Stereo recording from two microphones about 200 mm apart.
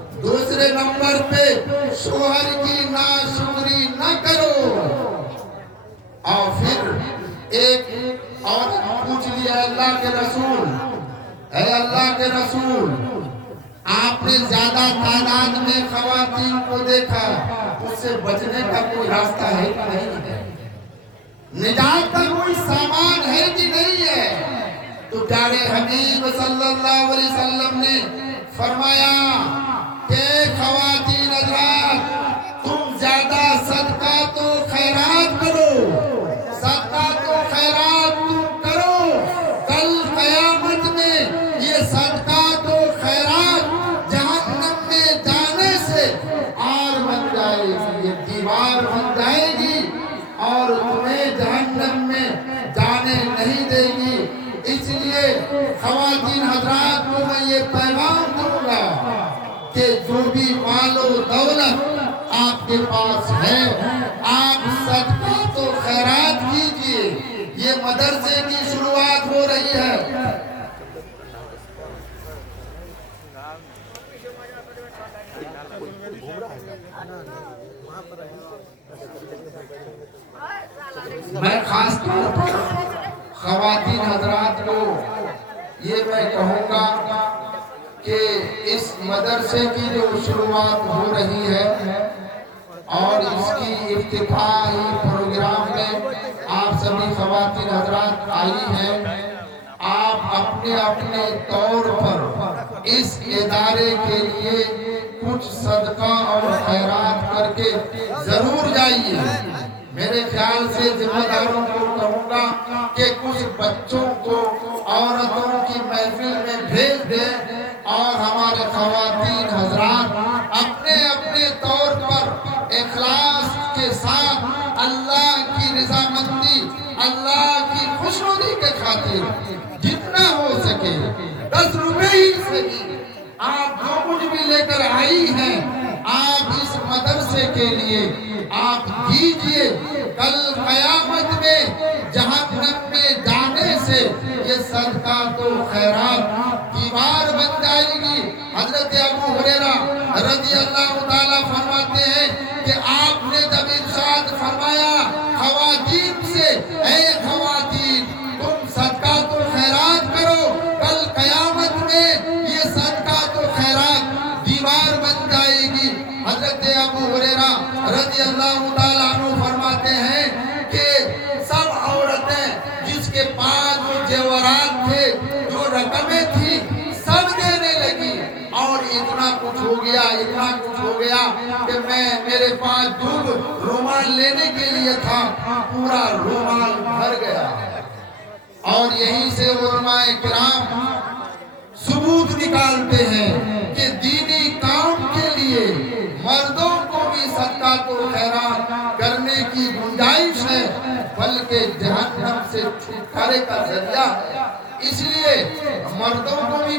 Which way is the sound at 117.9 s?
55° right (ahead or behind).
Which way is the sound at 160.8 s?
55° right (ahead or behind).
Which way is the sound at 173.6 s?
55° right (ahead or behind).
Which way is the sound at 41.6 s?
50° right (ahead or behind).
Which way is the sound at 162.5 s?
55° right (ahead or behind).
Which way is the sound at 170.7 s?
55° right (ahead or behind).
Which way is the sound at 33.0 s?
45° right (ahead or behind).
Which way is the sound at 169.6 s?
55° right (ahead or behind).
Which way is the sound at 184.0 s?
55° right (ahead or behind).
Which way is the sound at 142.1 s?
55° right (ahead or behind).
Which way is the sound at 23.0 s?
45° right (ahead or behind).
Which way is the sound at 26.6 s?
50° right (ahead or behind).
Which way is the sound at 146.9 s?
55° right (ahead or behind).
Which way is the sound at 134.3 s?
55° right (ahead or behind).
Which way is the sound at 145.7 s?
55° right (ahead or behind).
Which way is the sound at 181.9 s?
55° right (ahead or behind).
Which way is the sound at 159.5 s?
55° right (ahead or behind).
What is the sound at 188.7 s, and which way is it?
Speech, 55° right (ahead or behind).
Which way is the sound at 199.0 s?
55° right (ahead or behind).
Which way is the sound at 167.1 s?
55° right (ahead or behind).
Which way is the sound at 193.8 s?
55° right (ahead or behind).